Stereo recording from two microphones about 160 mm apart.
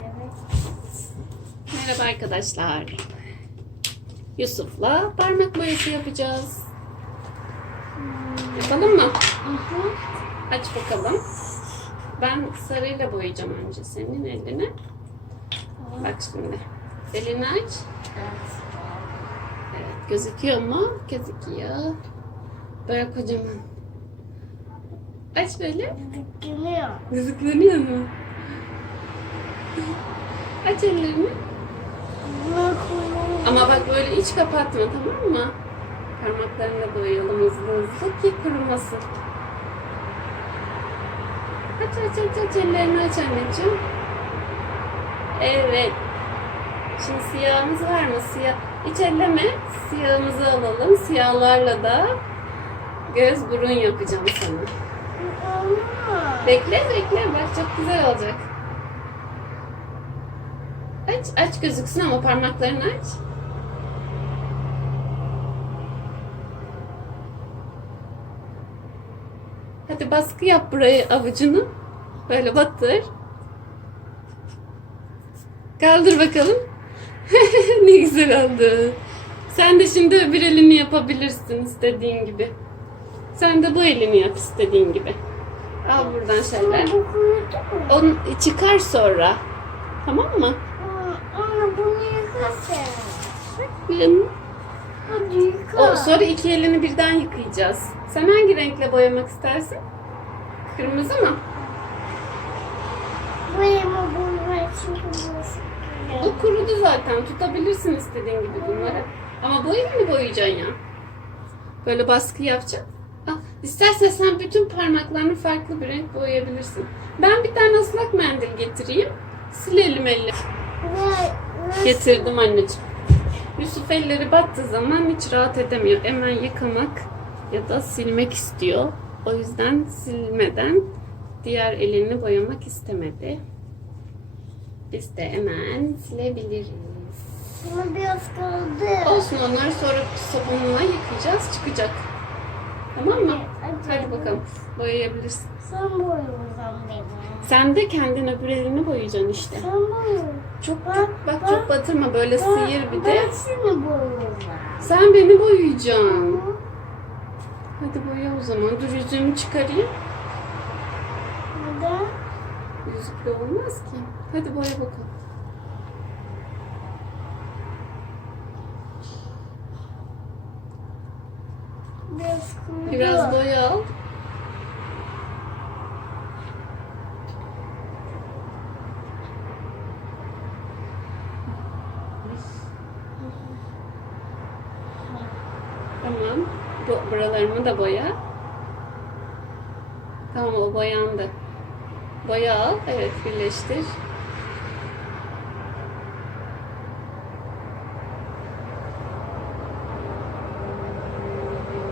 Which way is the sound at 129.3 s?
60° right (ahead or behind).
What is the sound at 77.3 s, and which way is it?
A woman's voice, 65° right (ahead or behind).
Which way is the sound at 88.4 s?
40° right (ahead or behind).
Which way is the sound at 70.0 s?
65° right (ahead or behind).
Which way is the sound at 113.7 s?
65° right (ahead or behind).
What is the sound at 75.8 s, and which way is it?
A woman's voice, 60° right (ahead or behind).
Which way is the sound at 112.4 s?
65° right (ahead or behind).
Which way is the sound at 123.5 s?
65° right (ahead or behind).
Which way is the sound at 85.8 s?
60° right (ahead or behind).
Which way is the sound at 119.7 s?
60° right (ahead or behind).